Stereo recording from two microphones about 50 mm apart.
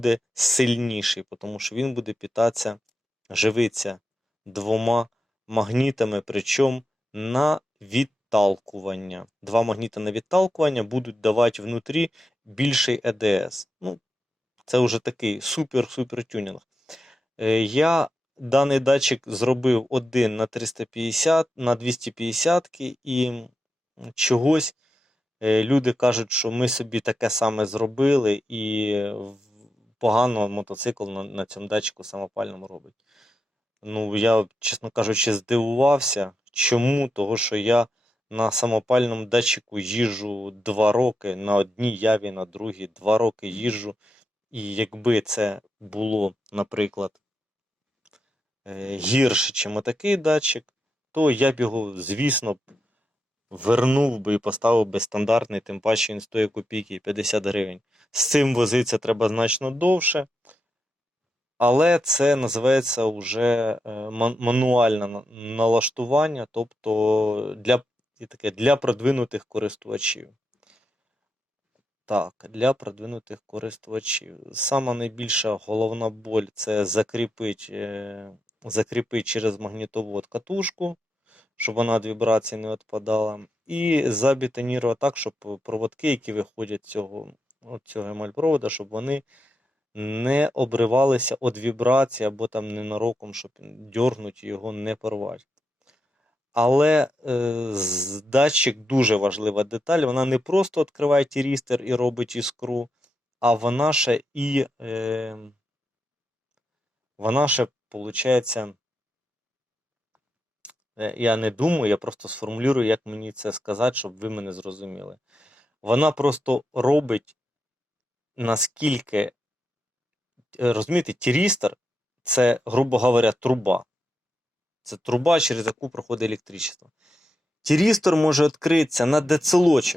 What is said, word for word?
буде сильніший, тому що він буде питатися, живитися двома магнітами, причому на відталкування. Два магніти на відталкування будуть давати внутрі більший Е Д С. Ну, це вже такий супер-супер тюнінг. Я даний датчик зробив один на триста п'ятдесят, на двісті п'ятдесят і чогось люди кажуть, що ми собі таке саме зробили і погано мотоцикл на, на цьому датчику самопальному робить. Ну, я, чесно кажучи, здивувався. Чому? Того, що я на самопальному датчику їжджу два роки, на одній яві, на другій два роки їжджу. І якби це було, наприклад, гірше, ніж отакий датчик, то я б його, звісно, вернув би і поставив би стандартний, тим паче він стоїть копійки, п'ятдесят гривень. З цим возитися треба значно довше, але це називається вже мануальне налаштування, тобто для, і таке, для продвинутих користувачів. Так, для продвинутих користувачів. Сама найбільша головна боль – це закріпити, закріпити через магнітовод катушку, щоб вона від вібрації не відпадала. І забетонувати так, щоб проводки, які виходять з цього, цього емальпровода, щоб вони не обривалися від вібрації або там ненароком, щоб дьорнути його не порвати. Але е, датчик дуже важлива деталь, вона не просто відкриває тірістер і робить іскру, а вона ще і, е, вона ще, виходить, я не думаю, я просто сформулюю, як мені це сказати, щоб ви мене зрозуміли. Вона просто робить, наскільки, розумієте, тірістер – це, грубо говоря, труба. Це труба, через яку проходить електричество. Тірістор може відкритися на децилочок.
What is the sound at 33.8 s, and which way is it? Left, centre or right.
Speech, centre.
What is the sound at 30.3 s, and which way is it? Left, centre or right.
Speech, right.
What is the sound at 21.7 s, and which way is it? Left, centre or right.
A man's voice, centre.